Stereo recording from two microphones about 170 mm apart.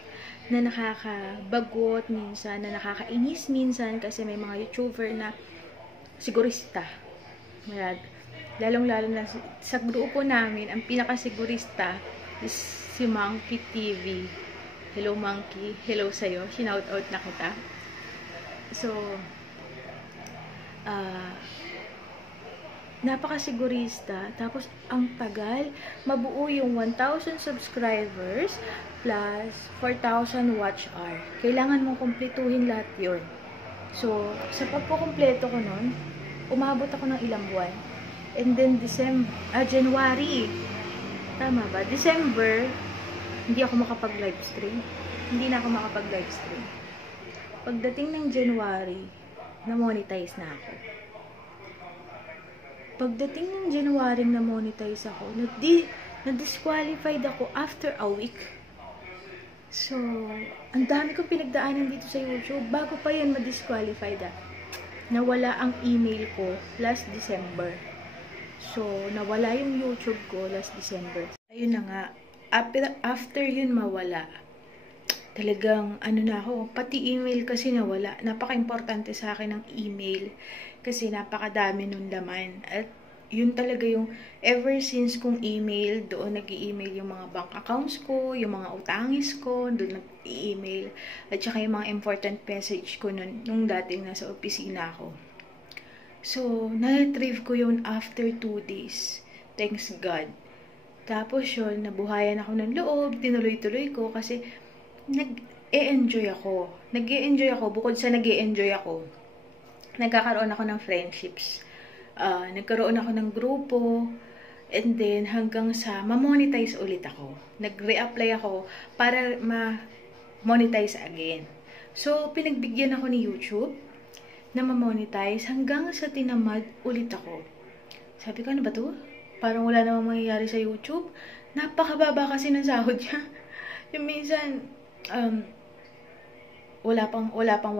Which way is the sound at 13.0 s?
5° right (ahead or behind).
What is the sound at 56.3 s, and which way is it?
A woman's voice, 10° right (ahead or behind).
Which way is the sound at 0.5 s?
5° right (ahead or behind).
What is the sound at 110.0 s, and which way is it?
A woman's voice, 10° right (ahead or behind).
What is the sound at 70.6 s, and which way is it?
Speech, 10° right (ahead or behind).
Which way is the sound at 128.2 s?
10° right (ahead or behind).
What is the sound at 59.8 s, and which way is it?
A woman's voice, 15° right (ahead or behind).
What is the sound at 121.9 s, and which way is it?
A woman's voice, 10° right (ahead or behind).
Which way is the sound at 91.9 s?
5° right (ahead or behind).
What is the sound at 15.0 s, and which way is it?
Speech, 5° right (ahead or behind).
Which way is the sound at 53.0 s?
15° right (ahead or behind).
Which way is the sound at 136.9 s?
5° right (ahead or behind).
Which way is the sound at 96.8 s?
5° right (ahead or behind).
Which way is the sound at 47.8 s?
15° right (ahead or behind).